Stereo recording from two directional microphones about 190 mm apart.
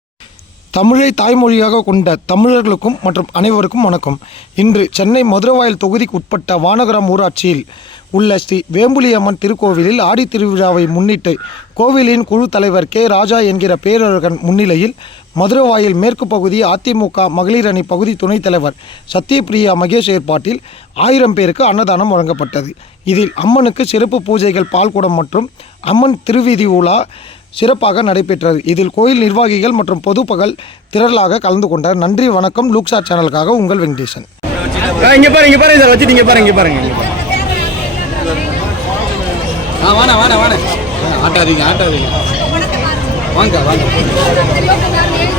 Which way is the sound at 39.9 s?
25° left (ahead or behind).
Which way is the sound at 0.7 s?
30° left (ahead or behind).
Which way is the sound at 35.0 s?
65° right (ahead or behind).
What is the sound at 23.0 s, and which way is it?
Speech, 30° left (ahead or behind).